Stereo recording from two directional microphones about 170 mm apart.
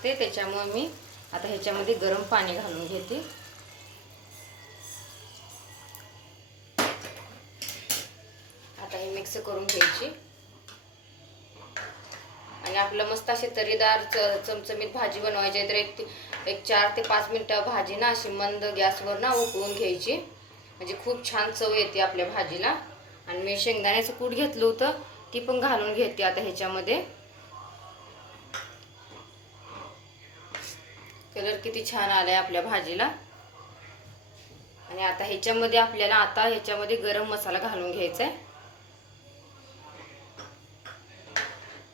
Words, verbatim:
ते त्याच्यामुळे मी आता ह्याच्यामध्ये गरम पाणी घालून घेते. आता हे मिक्स करून घ्यायची आणि आपलं मस्त असे तरीदार चमचमीत भाजी बनवायची आहे तर एक एक चार ते पाच मिनिटं भाजी ना अशी मंद गॅसवर ना उकळून घ्यायची म्हणजे खूप छान चव येते आपल्या भाजीला. आणि मी शेंगदाण्याचं कूट घेतलं होतं ती पण घालून घेते आता ह्याच्यामध्ये. कलर किती छान आलाय आपल्या भाजीला. आणि आता ह्याच्यामध्ये आपल्याला आता ह्याच्यामध्ये गरम मसाला घालून घ्यायचा आहे.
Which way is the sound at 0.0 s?
45° right (ahead or behind).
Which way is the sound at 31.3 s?
50° left (ahead or behind).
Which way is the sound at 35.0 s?
45° left (ahead or behind).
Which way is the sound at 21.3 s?
60° left (ahead or behind).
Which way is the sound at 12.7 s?
65° left (ahead or behind).